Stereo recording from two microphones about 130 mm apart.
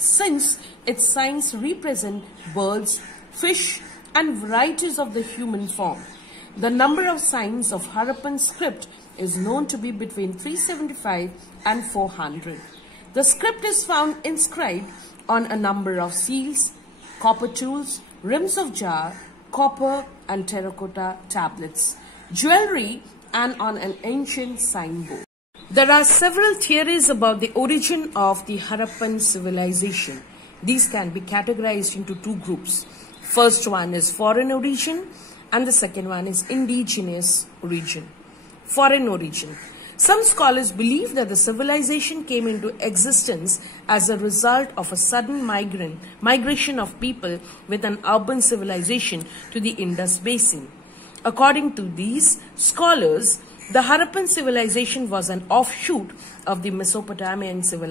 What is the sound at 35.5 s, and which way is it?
A woman's voice, 30° left (ahead or behind).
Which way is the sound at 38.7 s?
25° left (ahead or behind).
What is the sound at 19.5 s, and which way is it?
A woman's voice, 30° left (ahead or behind).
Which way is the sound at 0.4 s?
40° left (ahead or behind).